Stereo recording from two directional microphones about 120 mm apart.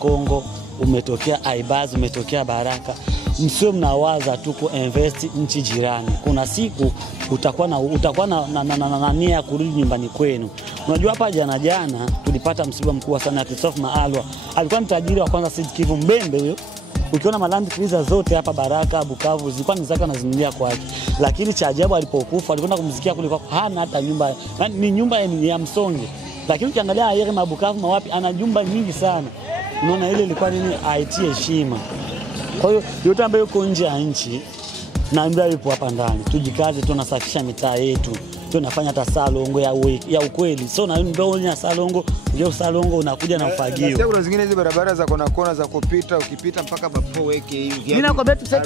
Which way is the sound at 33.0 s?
15° right (ahead or behind).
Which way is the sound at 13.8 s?
60° right (ahead or behind).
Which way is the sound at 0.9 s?
45° right (ahead or behind).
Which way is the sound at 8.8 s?
40° right (ahead or behind).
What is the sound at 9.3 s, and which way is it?
Speech, 65° right (ahead or behind).